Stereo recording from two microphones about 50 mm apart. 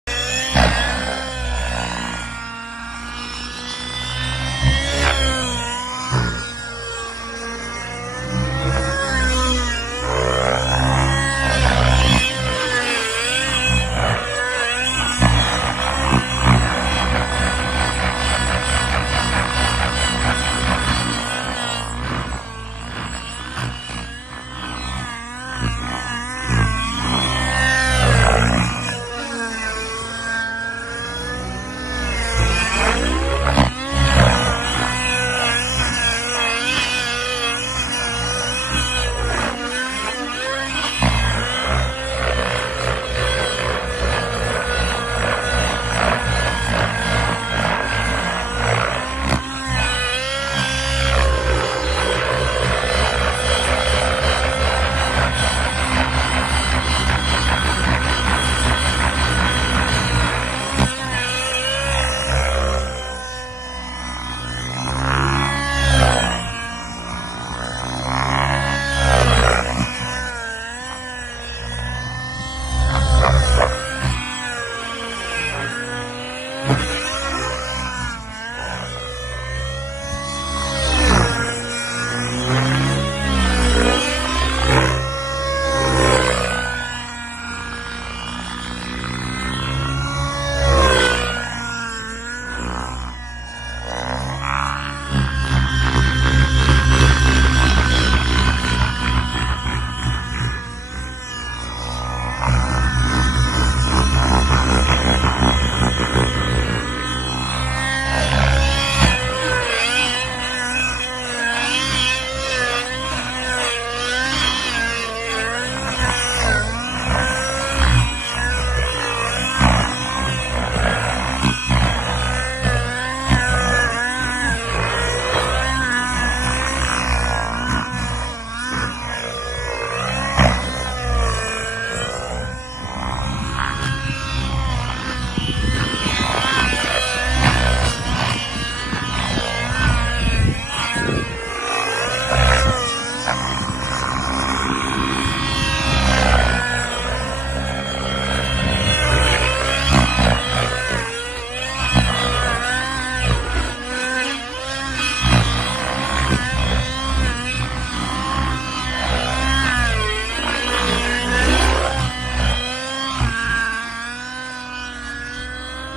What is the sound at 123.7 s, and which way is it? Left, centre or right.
Music, left.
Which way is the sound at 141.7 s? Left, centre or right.
Left.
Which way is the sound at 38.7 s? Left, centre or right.
Left.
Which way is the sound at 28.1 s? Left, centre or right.
Left.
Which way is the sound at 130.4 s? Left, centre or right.
Left.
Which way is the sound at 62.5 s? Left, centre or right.
Left.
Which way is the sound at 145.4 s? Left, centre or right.
Centre.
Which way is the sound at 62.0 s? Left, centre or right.
Left.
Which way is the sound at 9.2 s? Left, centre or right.
Left.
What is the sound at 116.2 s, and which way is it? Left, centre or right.
Music, left.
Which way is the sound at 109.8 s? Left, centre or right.
Centre.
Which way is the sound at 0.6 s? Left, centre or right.
Left.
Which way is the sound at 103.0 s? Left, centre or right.
Left.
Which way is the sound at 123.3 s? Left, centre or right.
Left.